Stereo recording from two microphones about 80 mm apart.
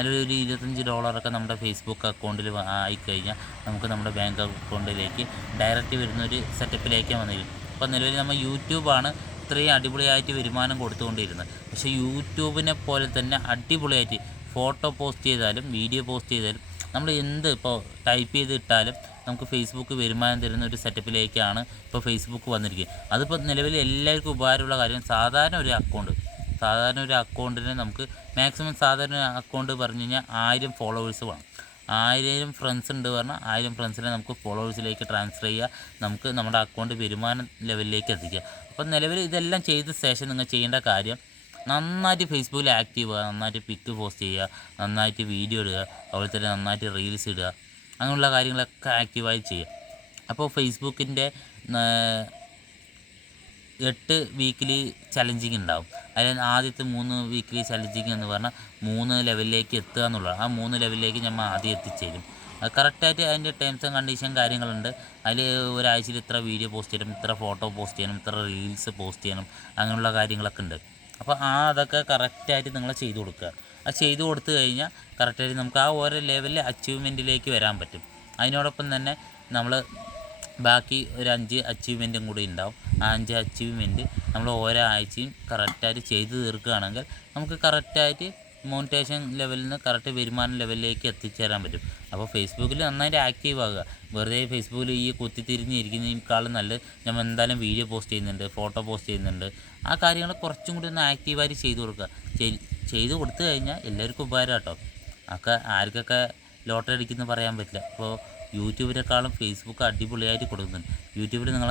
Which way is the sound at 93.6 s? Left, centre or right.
Left.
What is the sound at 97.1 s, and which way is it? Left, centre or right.
Speech, right.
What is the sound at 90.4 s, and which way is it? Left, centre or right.
Speech, right.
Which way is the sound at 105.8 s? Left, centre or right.
Centre.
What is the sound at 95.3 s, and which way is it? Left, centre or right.
Speech, right.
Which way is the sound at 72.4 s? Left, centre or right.
Right.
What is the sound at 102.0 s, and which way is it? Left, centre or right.
Speech, right.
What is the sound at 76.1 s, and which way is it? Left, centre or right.
A man's voice, right.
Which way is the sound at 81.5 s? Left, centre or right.
Right.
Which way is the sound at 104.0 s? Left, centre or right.
Centre.